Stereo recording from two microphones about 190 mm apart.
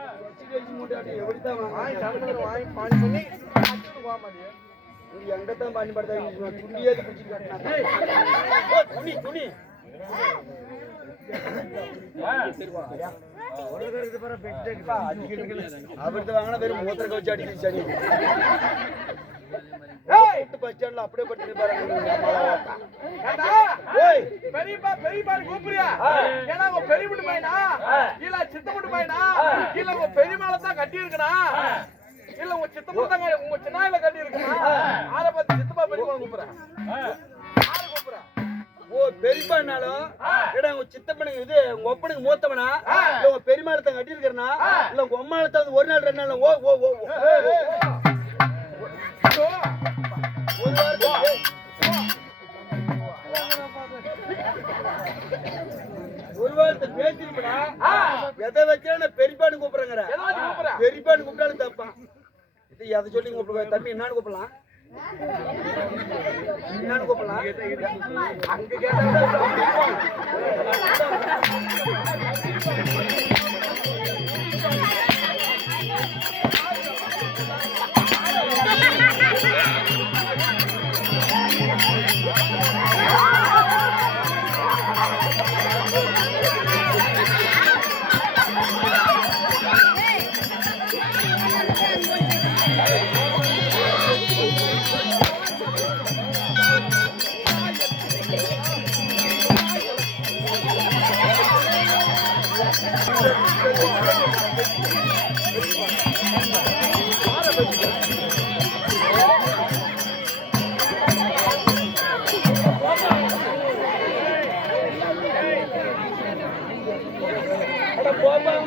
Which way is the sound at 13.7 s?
20° left (ahead or behind).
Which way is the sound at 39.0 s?
Centre (ahead or behind).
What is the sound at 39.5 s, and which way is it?
Speech, 10° left (ahead or behind).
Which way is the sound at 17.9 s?
45° left (ahead or behind).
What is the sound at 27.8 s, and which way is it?
Speech, centre (ahead or behind).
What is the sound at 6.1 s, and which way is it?
Speech, 30° left (ahead or behind).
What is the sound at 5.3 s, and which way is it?
A man's voice, 10° left (ahead or behind).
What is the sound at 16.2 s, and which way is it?
Speech, 10° right (ahead or behind).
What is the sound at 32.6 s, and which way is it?
Speech, centre (ahead or behind).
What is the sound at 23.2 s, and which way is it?
A man's voice, 20° left (ahead or behind).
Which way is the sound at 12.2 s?
10° right (ahead or behind).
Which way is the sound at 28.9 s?
5° left (ahead or behind).